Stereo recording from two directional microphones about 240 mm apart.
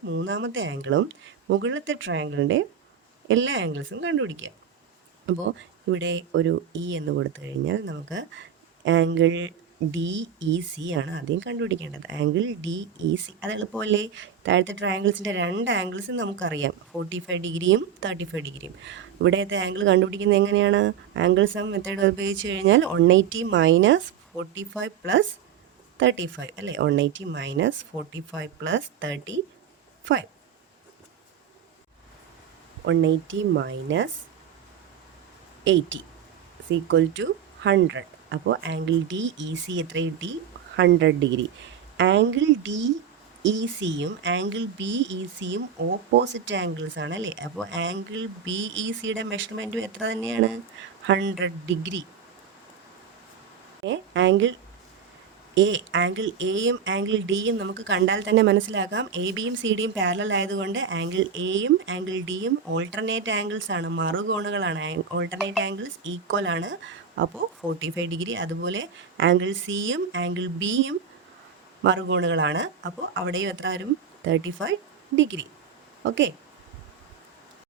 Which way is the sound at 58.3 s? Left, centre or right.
Right.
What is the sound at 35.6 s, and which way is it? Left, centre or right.
Speech, right.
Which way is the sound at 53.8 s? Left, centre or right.
Right.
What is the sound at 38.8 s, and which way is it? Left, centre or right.
Speech, right.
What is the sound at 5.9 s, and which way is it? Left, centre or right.
Speech, right.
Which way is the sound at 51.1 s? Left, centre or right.
Right.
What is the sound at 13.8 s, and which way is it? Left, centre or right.
Speech, right.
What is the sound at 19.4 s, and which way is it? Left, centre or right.
Speech, right.